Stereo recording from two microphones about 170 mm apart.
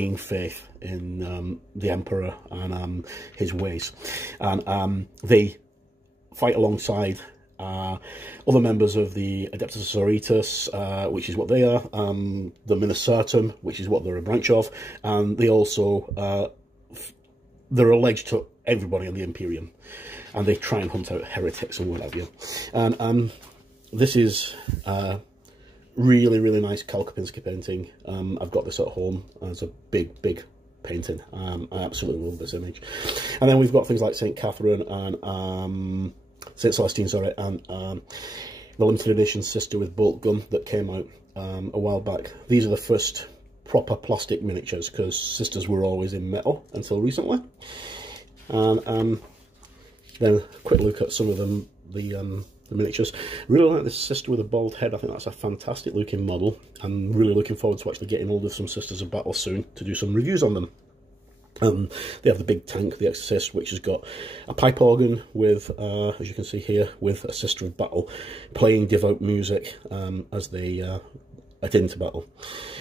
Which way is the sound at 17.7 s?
15° right (ahead or behind).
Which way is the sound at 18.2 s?
15° right (ahead or behind).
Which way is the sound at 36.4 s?
25° right (ahead or behind).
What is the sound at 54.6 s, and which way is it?
Speech, 40° right (ahead or behind).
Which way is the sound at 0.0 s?
15° right (ahead or behind).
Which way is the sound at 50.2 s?
30° right (ahead or behind).